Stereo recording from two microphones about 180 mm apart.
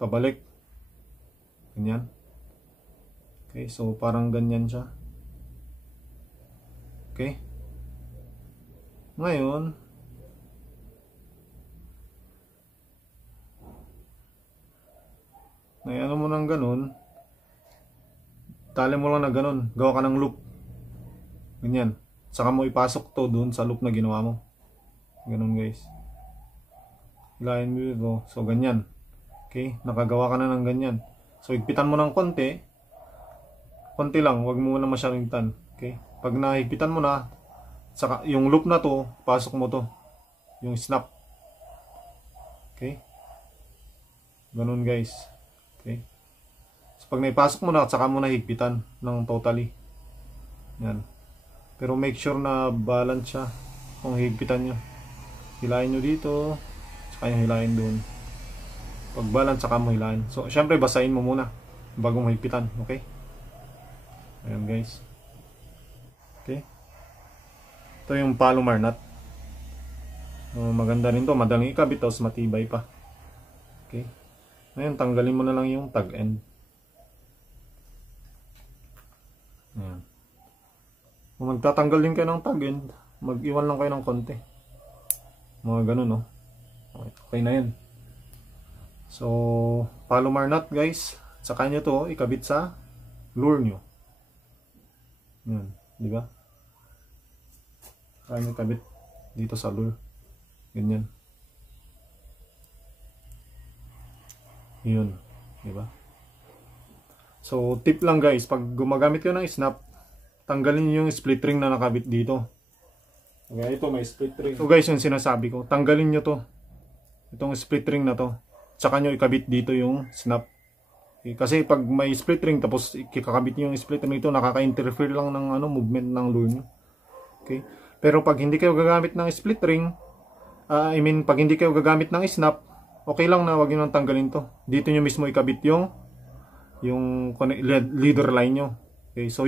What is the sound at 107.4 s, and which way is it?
Speech, 10° right (ahead or behind).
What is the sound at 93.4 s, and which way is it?
Speech, 10° right (ahead or behind).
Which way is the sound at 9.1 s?
5° right (ahead or behind).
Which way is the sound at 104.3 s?
25° right (ahead or behind).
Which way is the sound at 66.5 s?
5° left (ahead or behind).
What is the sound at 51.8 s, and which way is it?
Speech, 5° right (ahead or behind).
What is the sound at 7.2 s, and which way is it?
A man's voice, 5° right (ahead or behind).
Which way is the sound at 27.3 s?
Centre (ahead or behind).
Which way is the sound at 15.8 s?
Centre (ahead or behind).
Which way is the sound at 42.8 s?
5° right (ahead or behind).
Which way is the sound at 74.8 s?
5° right (ahead or behind).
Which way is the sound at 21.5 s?
5° right (ahead or behind).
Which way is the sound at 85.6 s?
10° right (ahead or behind).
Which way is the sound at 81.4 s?
10° right (ahead or behind).